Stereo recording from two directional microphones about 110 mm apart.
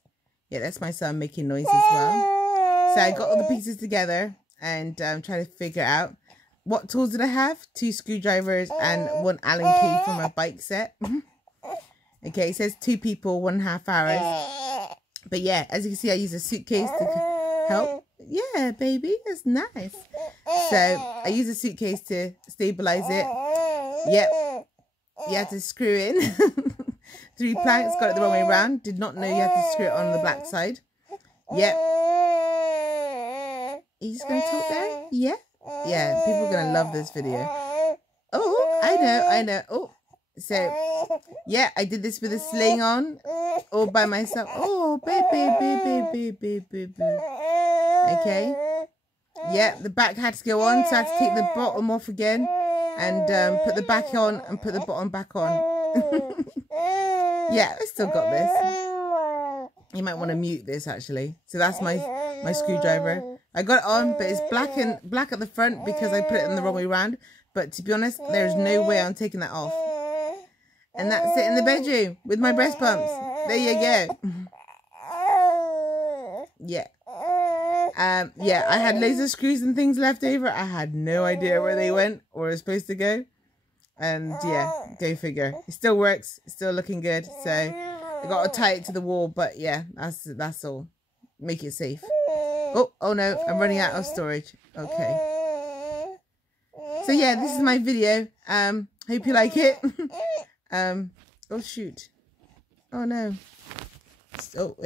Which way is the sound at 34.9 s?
40° left (ahead or behind).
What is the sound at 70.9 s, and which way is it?
Speech, 40° left (ahead or behind).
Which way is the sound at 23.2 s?
20° left (ahead or behind).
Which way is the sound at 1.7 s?
45° left (ahead or behind).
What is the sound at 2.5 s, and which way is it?
Howl, 40° left (ahead or behind).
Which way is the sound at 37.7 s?
50° left (ahead or behind).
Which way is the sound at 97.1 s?
40° left (ahead or behind).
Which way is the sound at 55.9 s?
40° left (ahead or behind).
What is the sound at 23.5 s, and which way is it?
Babbling, 50° left (ahead or behind).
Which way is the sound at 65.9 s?
40° left (ahead or behind).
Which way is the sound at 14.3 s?
50° left (ahead or behind).